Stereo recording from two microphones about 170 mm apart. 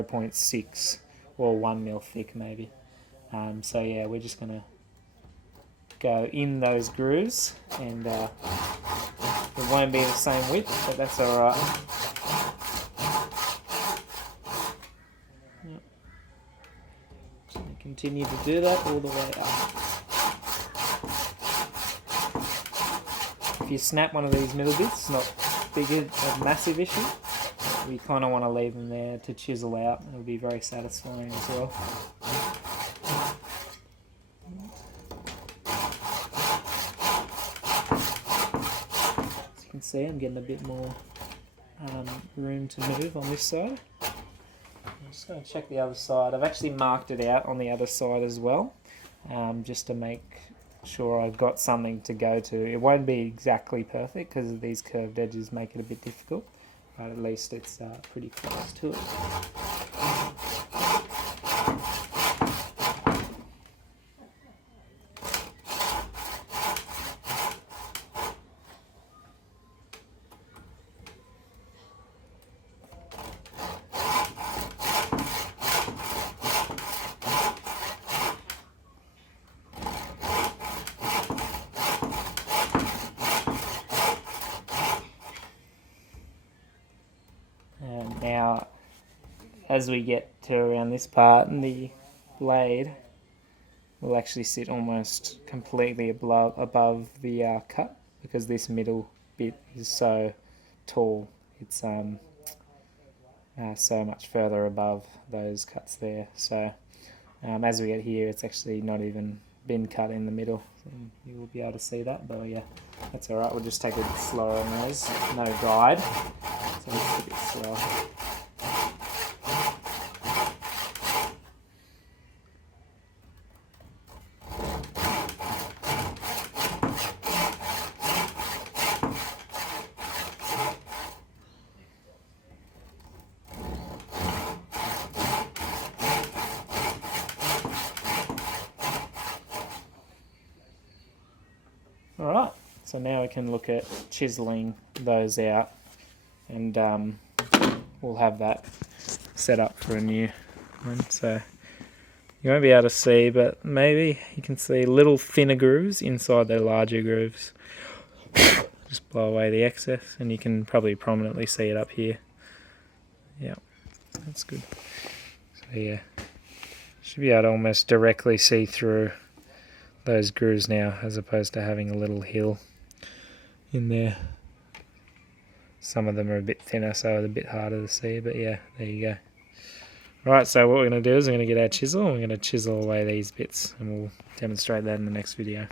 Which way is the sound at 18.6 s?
20° right (ahead or behind).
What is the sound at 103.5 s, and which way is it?
Speech, 50° right (ahead or behind).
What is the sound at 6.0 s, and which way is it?
Speech, 40° right (ahead or behind).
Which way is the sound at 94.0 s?
50° right (ahead or behind).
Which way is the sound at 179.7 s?
30° right (ahead or behind).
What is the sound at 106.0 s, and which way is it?
Speech, 50° right (ahead or behind).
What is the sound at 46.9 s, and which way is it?
Speech, 35° right (ahead or behind).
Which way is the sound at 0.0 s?
50° right (ahead or behind).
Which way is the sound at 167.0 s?
20° right (ahead or behind).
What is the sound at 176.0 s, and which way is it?
Speech, 15° right (ahead or behind).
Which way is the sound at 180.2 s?
20° right (ahead or behind).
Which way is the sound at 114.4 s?
30° right (ahead or behind).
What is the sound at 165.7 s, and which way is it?
Speech, 20° right (ahead or behind).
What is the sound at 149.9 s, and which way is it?
Speech, 5° right (ahead or behind).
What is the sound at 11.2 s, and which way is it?
Speech, 25° right (ahead or behind).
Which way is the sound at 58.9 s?
20° right (ahead or behind).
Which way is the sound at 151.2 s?
10° right (ahead or behind).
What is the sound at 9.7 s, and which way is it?
Speech, 50° right (ahead or behind).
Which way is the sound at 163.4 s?
10° right (ahead or behind).